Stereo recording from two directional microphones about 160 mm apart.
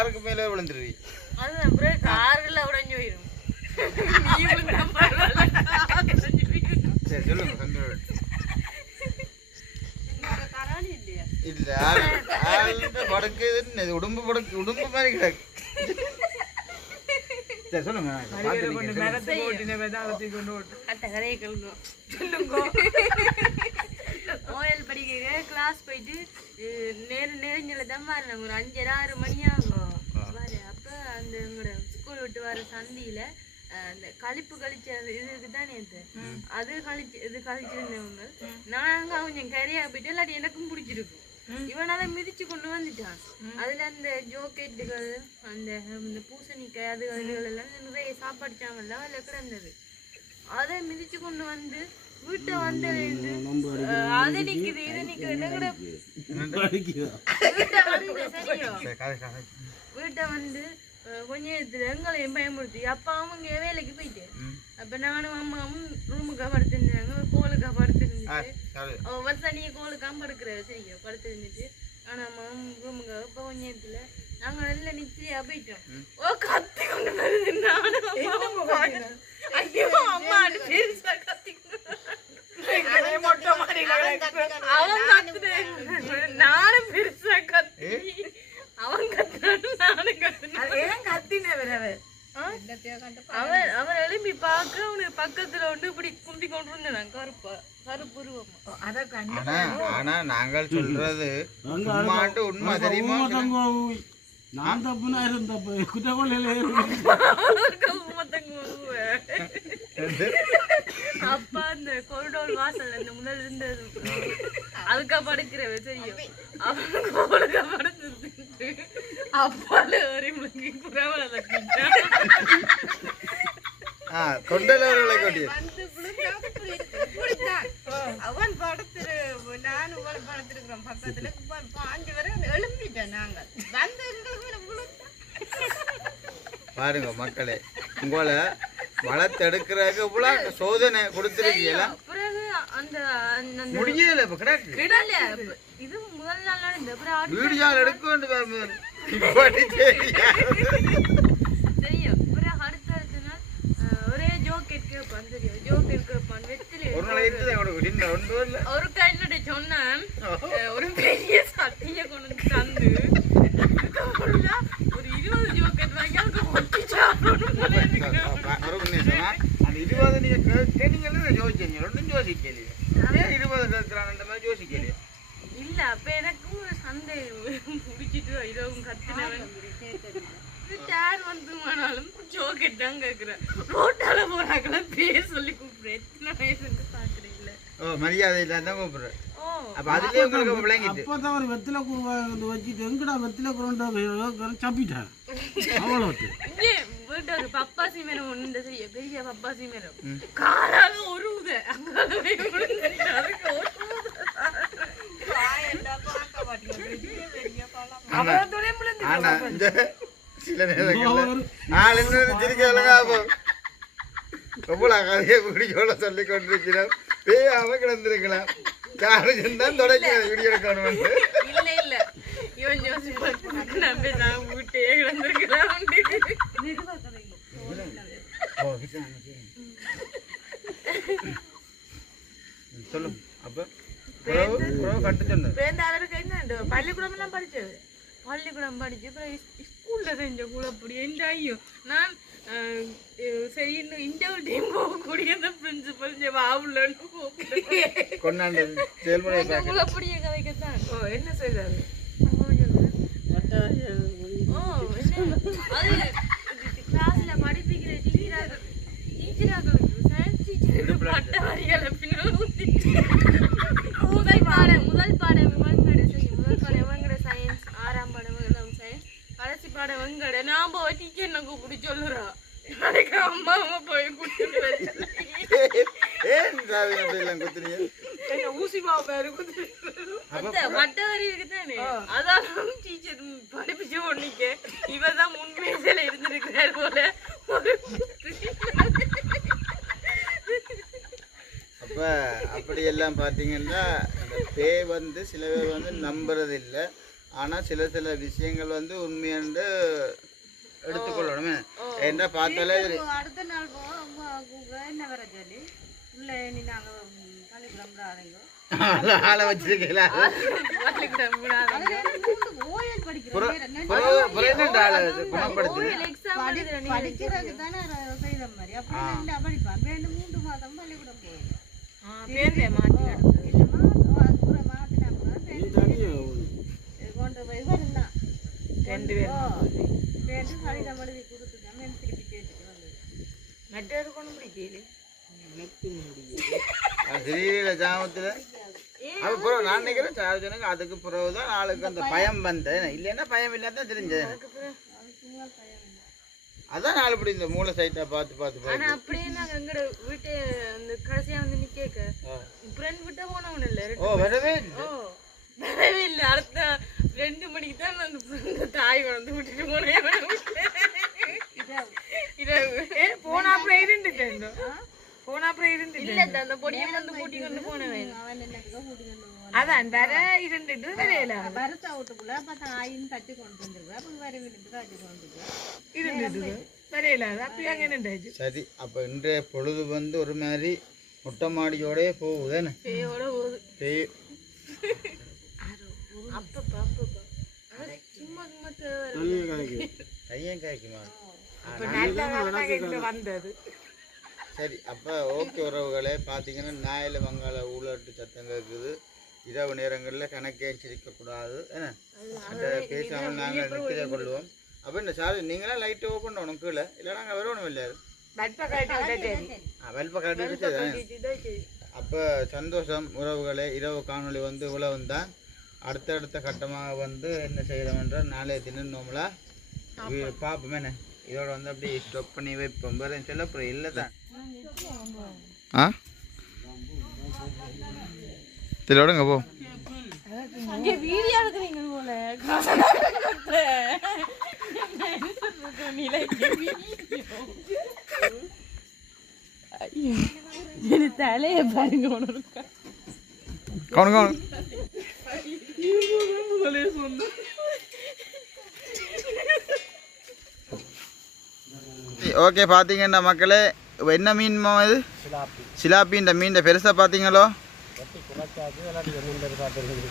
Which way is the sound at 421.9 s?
Centre (ahead or behind).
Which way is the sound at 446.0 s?
90° right.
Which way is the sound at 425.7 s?
Centre (ahead or behind).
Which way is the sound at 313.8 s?
15° right (ahead or behind).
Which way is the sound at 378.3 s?
30° right (ahead or behind).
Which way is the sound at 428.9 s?
5° right (ahead or behind).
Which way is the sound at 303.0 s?
5° left (ahead or behind).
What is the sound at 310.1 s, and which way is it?
Speech, 15° right (ahead or behind).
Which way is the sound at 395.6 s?
30° right (ahead or behind).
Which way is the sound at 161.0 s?
15° right (ahead or behind).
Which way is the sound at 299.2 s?
25° right (ahead or behind).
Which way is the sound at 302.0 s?
30° right (ahead or behind).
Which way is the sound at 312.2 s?
Centre (ahead or behind).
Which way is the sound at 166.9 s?
15° right (ahead or behind).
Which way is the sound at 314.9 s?
15° right (ahead or behind).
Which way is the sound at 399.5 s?
20° right (ahead or behind).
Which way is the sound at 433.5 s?
30° right (ahead or behind).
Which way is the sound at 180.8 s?
15° right (ahead or behind).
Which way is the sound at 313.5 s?
5° left (ahead or behind).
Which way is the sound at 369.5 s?
Centre (ahead or behind).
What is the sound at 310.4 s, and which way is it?
Speech, 5° right (ahead or behind).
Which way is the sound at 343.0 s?
25° right (ahead or behind).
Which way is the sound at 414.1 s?
25° right (ahead or behind).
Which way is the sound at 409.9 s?
20° right (ahead or behind).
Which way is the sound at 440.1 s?
Centre (ahead or behind).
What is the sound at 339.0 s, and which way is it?
Speech, 5° left (ahead or behind).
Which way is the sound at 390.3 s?
25° right (ahead or behind).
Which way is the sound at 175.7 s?
10° right (ahead or behind).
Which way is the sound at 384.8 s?
10° right (ahead or behind).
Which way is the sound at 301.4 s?
25° right (ahead or behind).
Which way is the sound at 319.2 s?
10° left (ahead or behind).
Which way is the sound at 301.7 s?
10° right (ahead or behind).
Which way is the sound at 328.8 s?
Centre (ahead or behind).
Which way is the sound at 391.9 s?
10° right (ahead or behind).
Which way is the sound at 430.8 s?
30° right (ahead or behind).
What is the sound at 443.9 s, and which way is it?
Speech, centre (ahead or behind).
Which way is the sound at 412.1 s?
20° right (ahead or behind).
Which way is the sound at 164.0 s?
15° right (ahead or behind).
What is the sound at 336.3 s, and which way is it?
Fowl, 30° left (ahead or behind).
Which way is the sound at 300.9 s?
10° right (ahead or behind).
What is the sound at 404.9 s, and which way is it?
Speech, 20° right (ahead or behind).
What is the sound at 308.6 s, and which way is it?
Speech, 30° right (ahead or behind).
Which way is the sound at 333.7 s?
5° right (ahead or behind).